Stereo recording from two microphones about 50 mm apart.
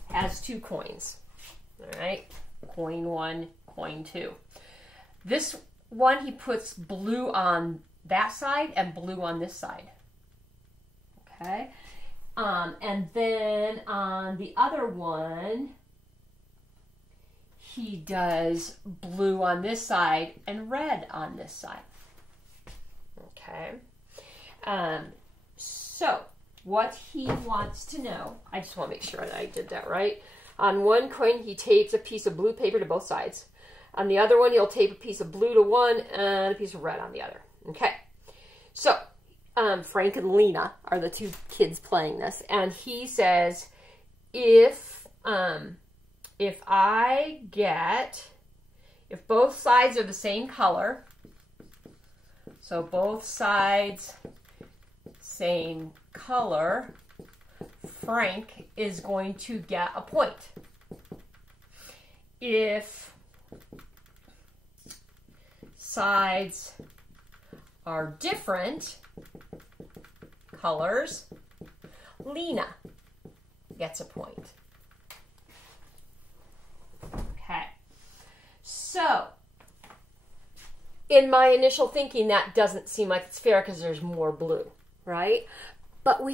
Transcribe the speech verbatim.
has two coins. All right, coin one, coin two. This one, he puts blue on that side and blue on this side. Okay, um, and then on the other one, he does blue on this side and red on this side. Okay, um, so what he wants to know, I just want to make sure that I did that right. On one coin, he tapes a piece of blue paper to both sides. On the other one, he'll tape a piece of blue to one and a piece of red on the other. Okay, so um, Frank and Lena are the two kids playing this, and he says, if um, if I get, if both sides are the same color, so both sides same color, Frank is going to get a point. If sides are different colors, Lena gets a point. Okay, so in my initial thinking, that doesn't seem like it's fair because there's more blue, right? But we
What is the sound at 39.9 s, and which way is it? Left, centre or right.
A woman's voice, right.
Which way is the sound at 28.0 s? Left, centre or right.
Right.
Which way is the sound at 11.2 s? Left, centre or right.
Centre.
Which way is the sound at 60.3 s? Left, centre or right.
Centre.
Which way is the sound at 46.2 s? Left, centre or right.
Centre.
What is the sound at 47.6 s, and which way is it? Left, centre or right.
Speech, right.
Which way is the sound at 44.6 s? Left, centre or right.
Right.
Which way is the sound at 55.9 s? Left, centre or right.
Right.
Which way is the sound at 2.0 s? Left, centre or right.
Centre.